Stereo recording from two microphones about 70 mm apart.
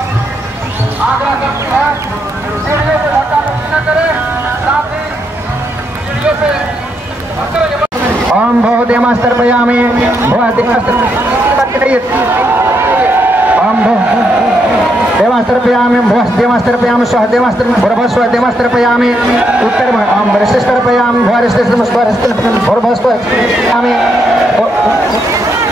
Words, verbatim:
आग्रह करती है सीढ़ियों पे धक्का मुक्की न करें, साथ ही सीढ़ियों पे ओम भवदेवास्तर्पयामि ओम देवास्तर्पयामि भवदेवास्तर्पयामि स्वदेवास्तर्पयामि स्वदेवास्तर्पयामि उत्तर ओम वरिष्ठस्तर्पयामि भवरिष्ठस्तर्पयामि भवरिष्ठस्तर्पयामि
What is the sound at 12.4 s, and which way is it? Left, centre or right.
Run, right.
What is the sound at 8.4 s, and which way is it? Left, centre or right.
A man's voice, centre.